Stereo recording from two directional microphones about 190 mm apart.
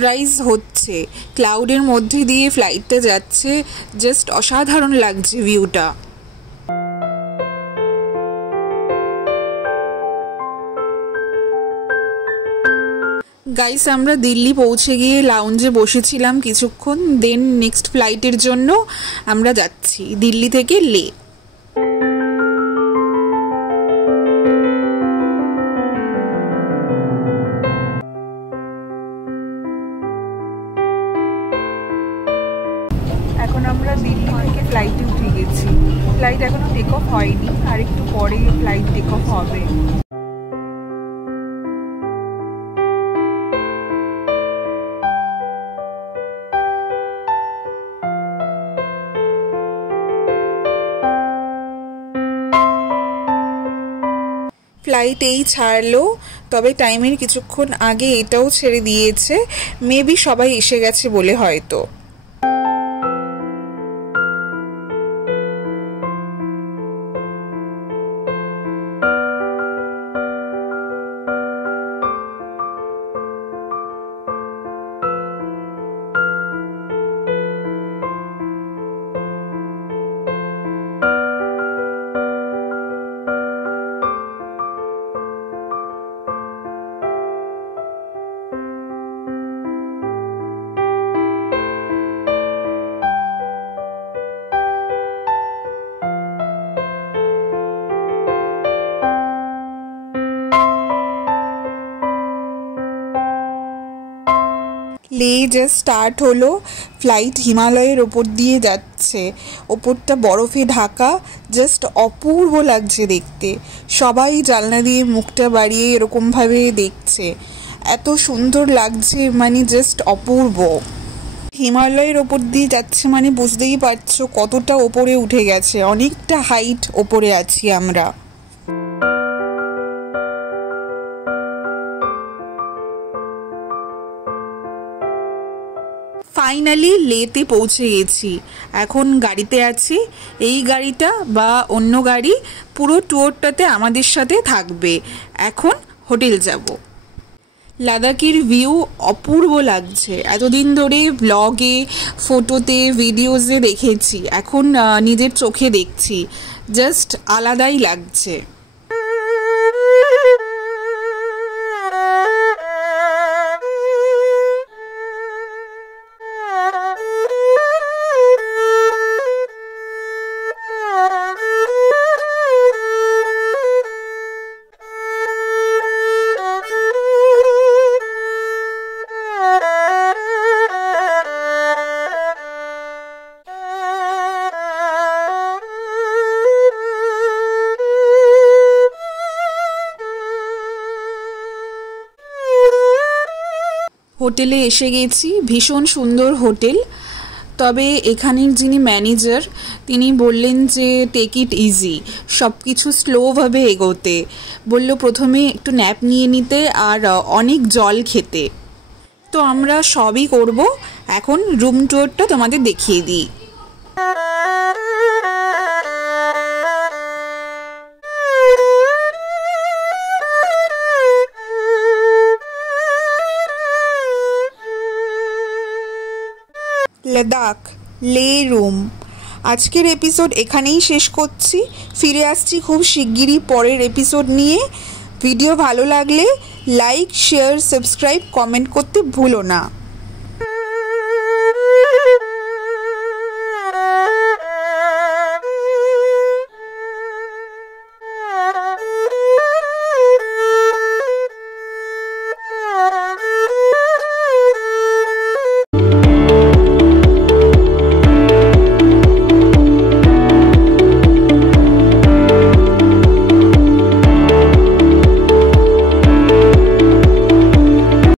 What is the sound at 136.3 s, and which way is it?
A woman's voice, 35° right (ahead or behind).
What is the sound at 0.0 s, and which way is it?
Speech, 40° right (ahead or behind).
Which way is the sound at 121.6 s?
35° right (ahead or behind).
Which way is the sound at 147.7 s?
35° right (ahead or behind).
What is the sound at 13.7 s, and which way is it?
A woman's voice, 25° right (ahead or behind).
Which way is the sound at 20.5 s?
25° right (ahead or behind).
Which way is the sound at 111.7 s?
30° right (ahead or behind).